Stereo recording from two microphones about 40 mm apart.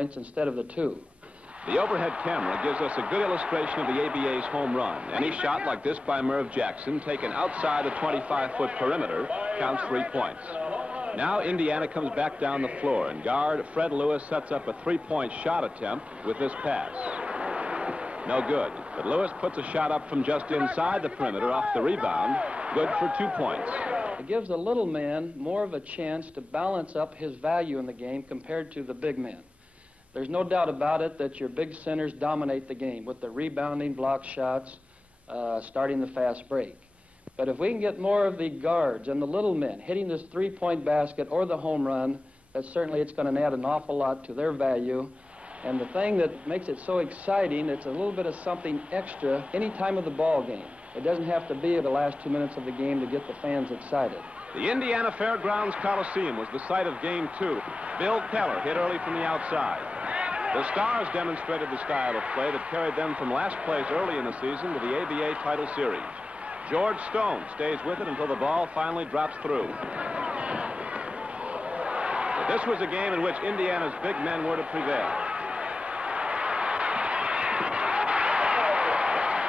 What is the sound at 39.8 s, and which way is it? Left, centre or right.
A man's voice, right.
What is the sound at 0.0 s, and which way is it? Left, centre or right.
Speech, right.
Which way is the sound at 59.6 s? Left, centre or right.
Right.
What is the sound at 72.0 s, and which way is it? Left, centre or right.
Speech, right.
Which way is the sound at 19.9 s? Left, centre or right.
Right.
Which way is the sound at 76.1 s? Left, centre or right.
Right.